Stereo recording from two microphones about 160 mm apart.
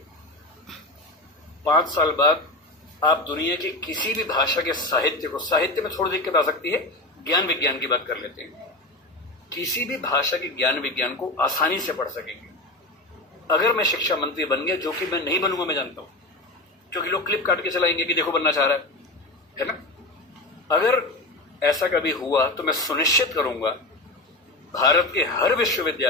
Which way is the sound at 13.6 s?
25° left (ahead or behind).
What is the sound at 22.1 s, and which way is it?
A man's voice, 20° left (ahead or behind).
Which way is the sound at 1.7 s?
25° left (ahead or behind).